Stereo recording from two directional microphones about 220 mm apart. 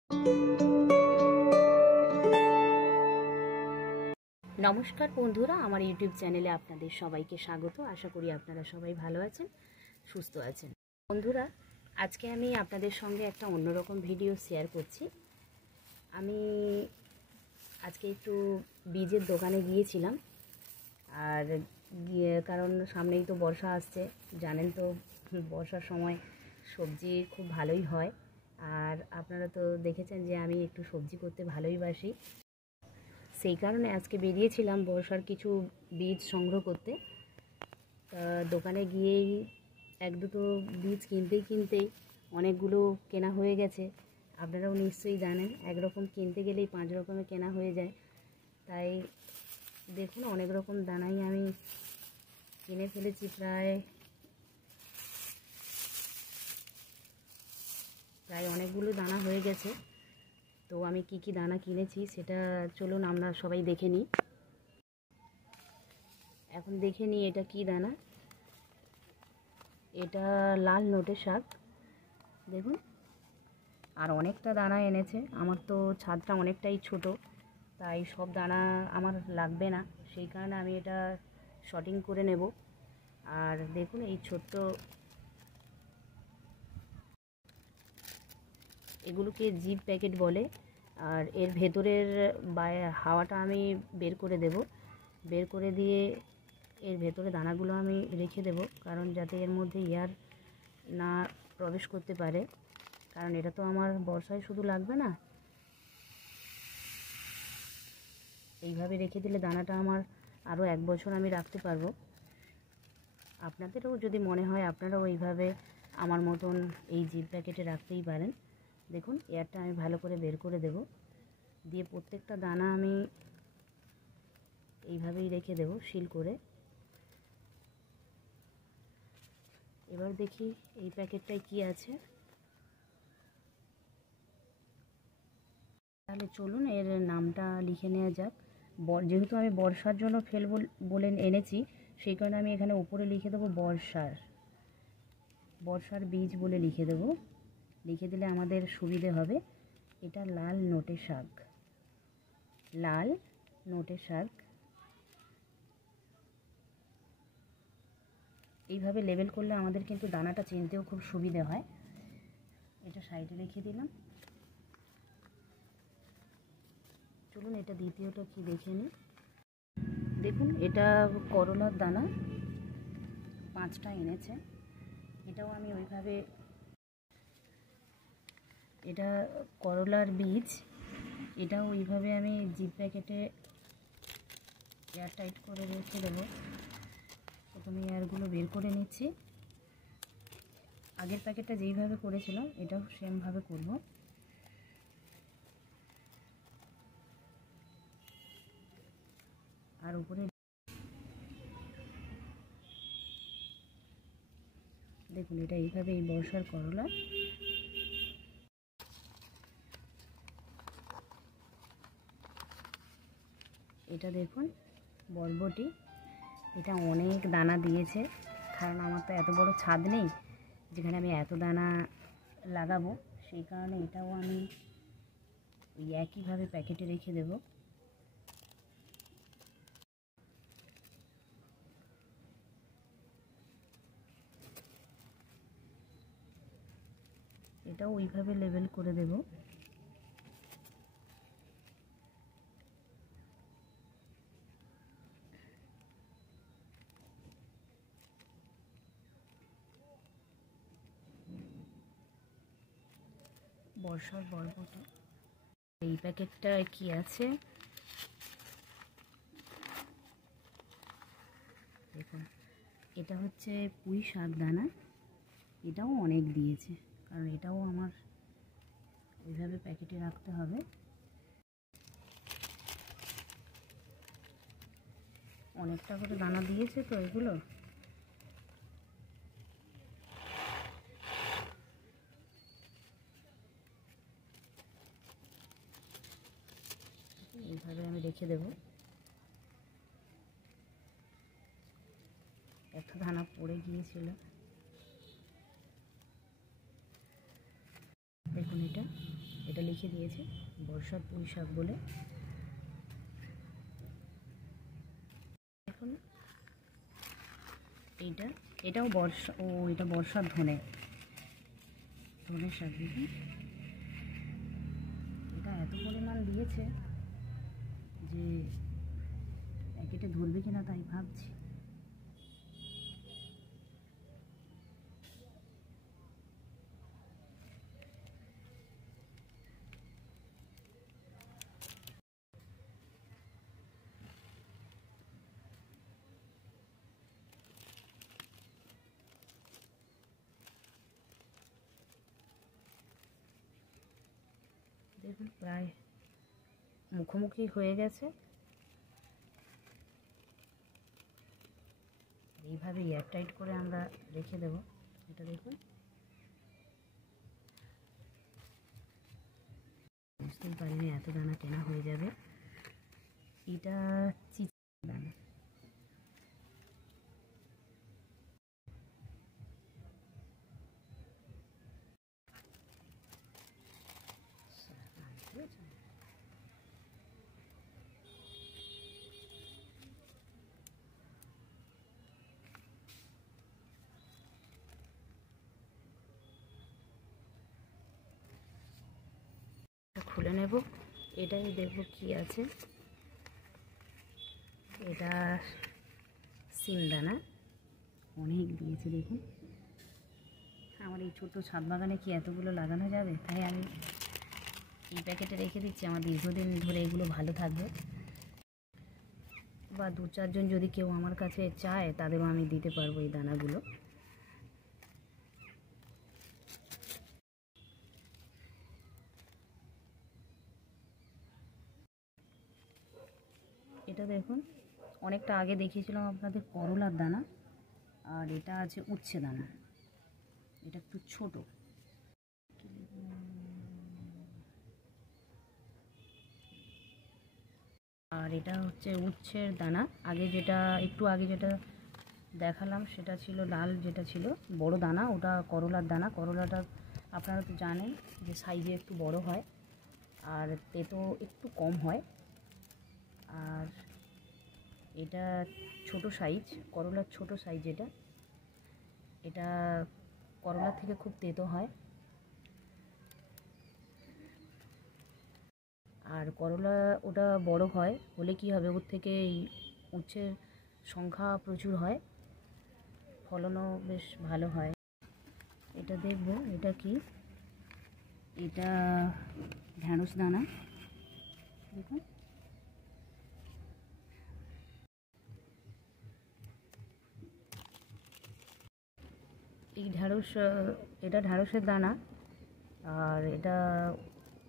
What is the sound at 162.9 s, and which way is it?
Speech, 50° left (ahead or behind).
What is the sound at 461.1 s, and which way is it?
Speech, 50° left (ahead or behind).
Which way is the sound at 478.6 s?
50° left (ahead or behind).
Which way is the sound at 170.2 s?
55° left (ahead or behind).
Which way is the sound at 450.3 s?
55° left (ahead or behind).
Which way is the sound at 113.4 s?
60° left (ahead or behind).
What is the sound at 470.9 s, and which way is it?
Speech, 55° left (ahead or behind).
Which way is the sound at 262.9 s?
55° left (ahead or behind).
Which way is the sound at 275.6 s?
55° left (ahead or behind).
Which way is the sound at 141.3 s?
45° left (ahead or behind).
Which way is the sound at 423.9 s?
55° left (ahead or behind).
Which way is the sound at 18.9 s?
50° left (ahead or behind).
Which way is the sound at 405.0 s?
55° left (ahead or behind).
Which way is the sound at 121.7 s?
55° left (ahead or behind).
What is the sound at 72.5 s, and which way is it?
Speech, 50° left (ahead or behind).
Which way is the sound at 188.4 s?
45° left (ahead or behind).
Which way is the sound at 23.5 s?
50° left (ahead or behind).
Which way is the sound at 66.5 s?
50° left (ahead or behind).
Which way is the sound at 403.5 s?
35° left (ahead or behind).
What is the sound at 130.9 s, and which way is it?
Speech, 55° left (ahead or behind).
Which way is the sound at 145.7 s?
45° left (ahead or behind).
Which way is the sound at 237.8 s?
55° left (ahead or behind).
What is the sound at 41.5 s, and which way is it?
Speech, 50° left (ahead or behind).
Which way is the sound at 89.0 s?
55° left (ahead or behind).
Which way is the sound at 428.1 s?
50° left (ahead or behind).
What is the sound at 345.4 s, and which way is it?
Speech, 55° left (ahead or behind).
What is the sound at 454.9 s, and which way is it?
Speech, 55° left (ahead or behind).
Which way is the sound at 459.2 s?
55° left (ahead or behind).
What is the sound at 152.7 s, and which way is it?
Speech, 45° left (ahead or behind).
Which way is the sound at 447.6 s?
50° left (ahead or behind).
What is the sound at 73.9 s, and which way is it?
Speech, 50° left (ahead or behind).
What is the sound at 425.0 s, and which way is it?
A woman's voice, 50° left (ahead or behind).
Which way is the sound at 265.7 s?
45° left (ahead or behind).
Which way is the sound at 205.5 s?
50° left (ahead or behind).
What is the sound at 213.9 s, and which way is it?
Speech, 50° left (ahead or behind).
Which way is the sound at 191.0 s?
45° left (ahead or behind).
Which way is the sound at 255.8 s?
60° left (ahead or behind).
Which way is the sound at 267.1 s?
55° left (ahead or behind).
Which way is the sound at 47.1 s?
45° left (ahead or behind).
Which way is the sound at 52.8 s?
45° left (ahead or behind).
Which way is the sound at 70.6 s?
45° left (ahead or behind).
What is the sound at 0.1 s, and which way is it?
Music, centre (ahead or behind).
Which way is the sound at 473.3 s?
55° left (ahead or behind).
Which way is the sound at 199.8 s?
45° left (ahead or behind).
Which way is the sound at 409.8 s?
55° left (ahead or behind).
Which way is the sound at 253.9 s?
50° left (ahead or behind).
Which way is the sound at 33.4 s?
50° left (ahead or behind).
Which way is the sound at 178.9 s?
50° left (ahead or behind).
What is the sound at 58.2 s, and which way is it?
Speech, 50° left (ahead or behind).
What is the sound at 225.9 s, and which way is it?
Speech, 55° left (ahead or behind).